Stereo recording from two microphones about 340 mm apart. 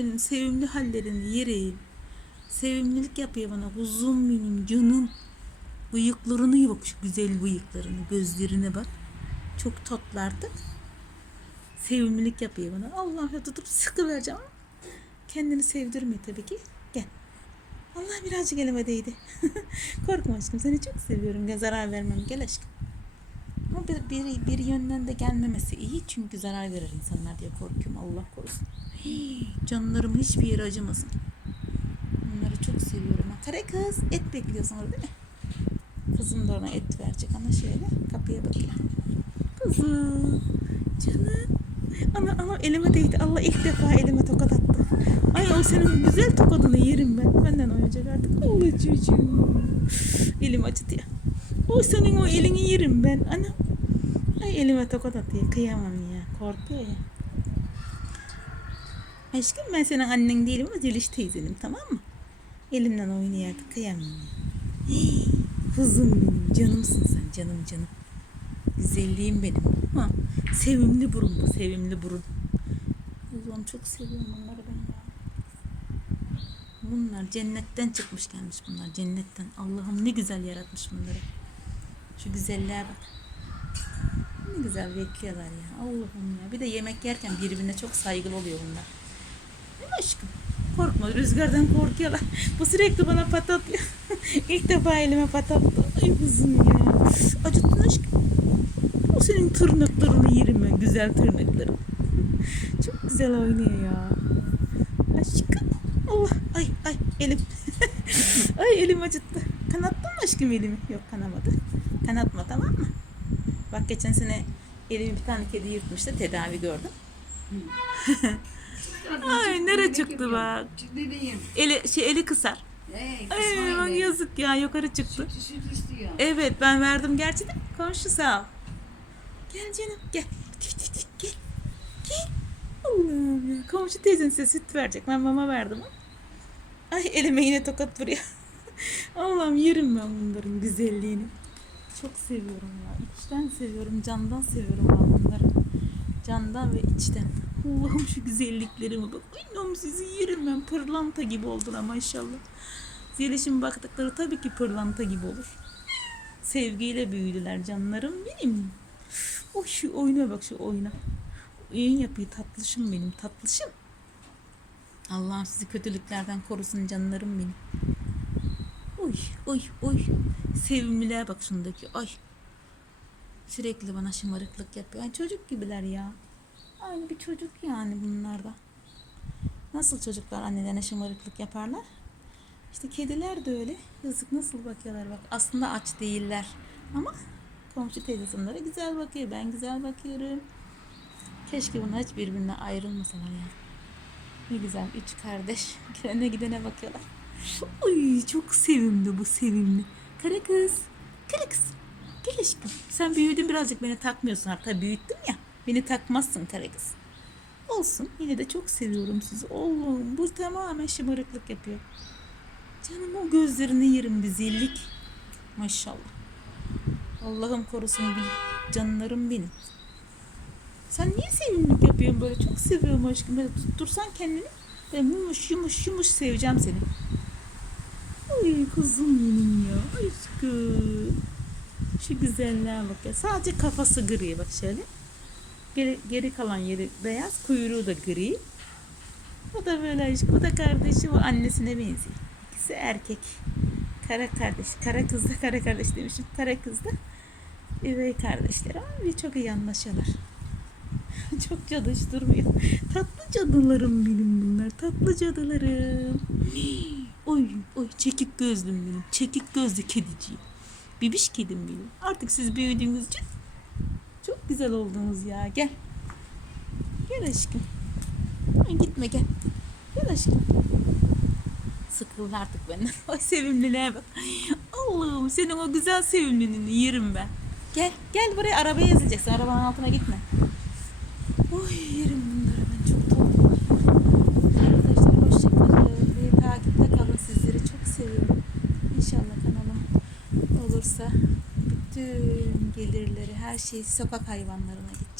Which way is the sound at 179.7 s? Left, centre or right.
Centre.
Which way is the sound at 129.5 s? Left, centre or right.
Centre.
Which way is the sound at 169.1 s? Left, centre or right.
Centre.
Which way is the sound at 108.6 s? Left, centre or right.
Centre.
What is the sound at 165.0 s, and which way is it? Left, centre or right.
Speech, centre.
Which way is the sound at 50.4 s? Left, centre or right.
Centre.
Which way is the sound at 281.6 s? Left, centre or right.
Centre.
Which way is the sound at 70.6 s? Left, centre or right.
Centre.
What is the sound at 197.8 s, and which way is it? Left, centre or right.
A woman's voice, centre.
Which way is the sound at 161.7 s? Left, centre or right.
Centre.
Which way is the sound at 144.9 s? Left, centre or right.
Left.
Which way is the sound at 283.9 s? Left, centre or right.
Left.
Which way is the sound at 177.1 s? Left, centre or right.
Centre.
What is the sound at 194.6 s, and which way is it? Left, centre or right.
A woman's voice, centre.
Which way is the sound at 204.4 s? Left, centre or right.
Centre.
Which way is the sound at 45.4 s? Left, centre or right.
Centre.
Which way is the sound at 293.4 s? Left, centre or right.
Centre.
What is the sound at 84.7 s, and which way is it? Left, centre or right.
Speech, centre.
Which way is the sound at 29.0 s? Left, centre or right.
Centre.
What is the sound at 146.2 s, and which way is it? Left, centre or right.
Speech, centre.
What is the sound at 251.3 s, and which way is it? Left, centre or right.
A woman's voice, centre.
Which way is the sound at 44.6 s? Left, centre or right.
Left.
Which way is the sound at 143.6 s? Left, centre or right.
Centre.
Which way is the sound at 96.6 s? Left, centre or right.
Left.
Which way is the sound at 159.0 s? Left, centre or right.
Centre.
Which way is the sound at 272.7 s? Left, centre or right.
Centre.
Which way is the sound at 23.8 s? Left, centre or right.
Centre.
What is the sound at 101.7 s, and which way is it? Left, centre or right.
Speech, left.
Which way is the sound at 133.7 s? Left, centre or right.
Centre.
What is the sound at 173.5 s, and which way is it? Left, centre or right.
Speech, centre.